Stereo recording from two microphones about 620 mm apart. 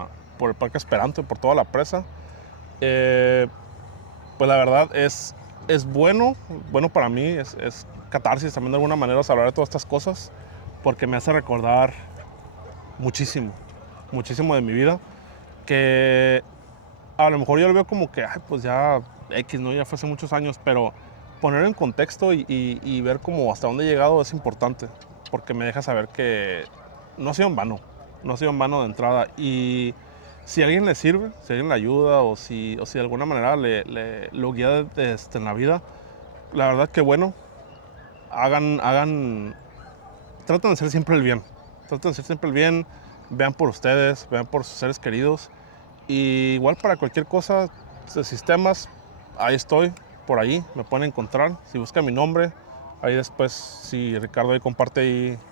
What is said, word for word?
por el Parque Esperanto y por toda la presa. Eh, pues la verdad es, es bueno, bueno para mí, es, es catarsis también de alguna manera hablar de todas estas cosas, porque me hace recordar muchísimo, muchísimo de mi vida, que a lo mejor yo lo veo como que, ay, pues ya X, ¿no? Ya fue hace muchos años, pero ponerlo en contexto y, y, y ver cómo hasta dónde he llegado es importante, porque me deja saber que no ha sido en vano, no ha sido en vano de entrada. Y si a alguien le sirve, si a alguien le ayuda o si, o si de alguna manera le, le, lo guía este, en la vida, la verdad que bueno, hagan, hagan, traten de hacer siempre el bien, traten de hacer siempre el bien, vean por ustedes, vean por sus seres queridos. Y igual para cualquier cosa de sistemas, ahí estoy, por ahí me pueden encontrar. Si buscan mi nombre, ahí después, si Ricardo ahí comparte ahí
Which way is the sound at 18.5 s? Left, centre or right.
Right.